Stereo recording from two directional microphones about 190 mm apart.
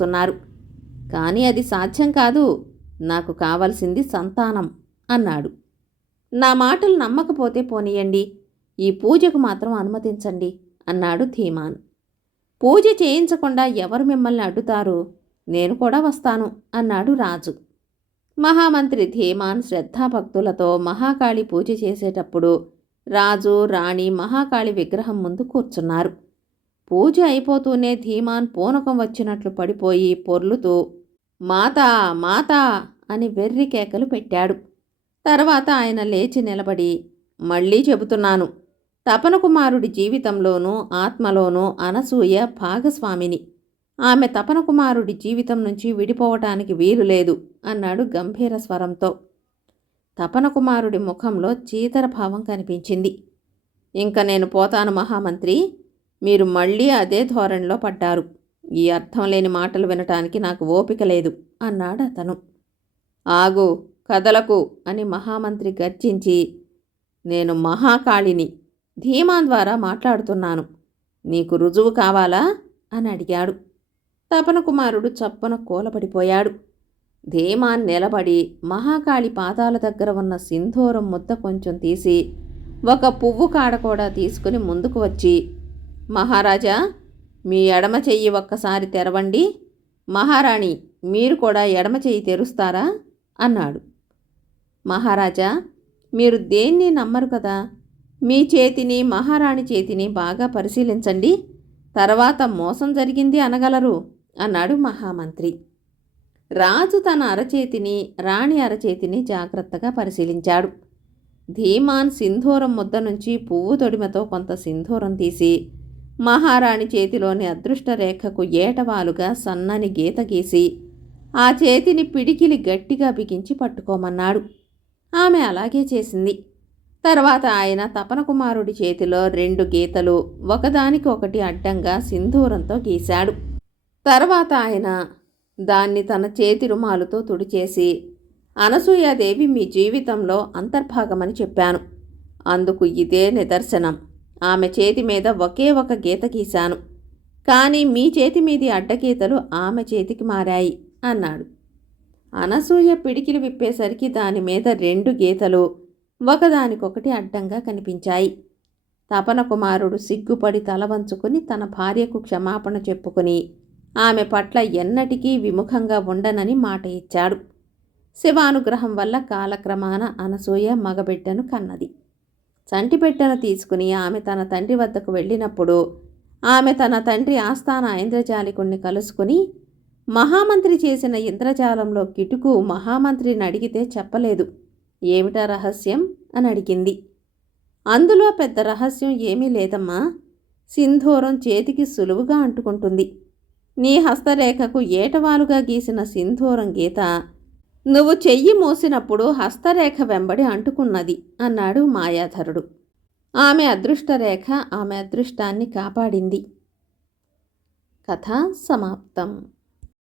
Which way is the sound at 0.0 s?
25° right (ahead or behind).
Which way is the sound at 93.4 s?
20° right (ahead or behind).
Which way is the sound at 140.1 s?
25° right (ahead or behind).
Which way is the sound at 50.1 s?
25° right (ahead or behind).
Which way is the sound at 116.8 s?
25° right (ahead or behind).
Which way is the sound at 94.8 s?
25° right (ahead or behind).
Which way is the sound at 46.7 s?
25° right (ahead or behind).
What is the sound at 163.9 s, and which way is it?
A woman's voice, 25° right (ahead or behind).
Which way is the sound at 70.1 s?
25° right (ahead or behind).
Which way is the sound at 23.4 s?
25° right (ahead or behind).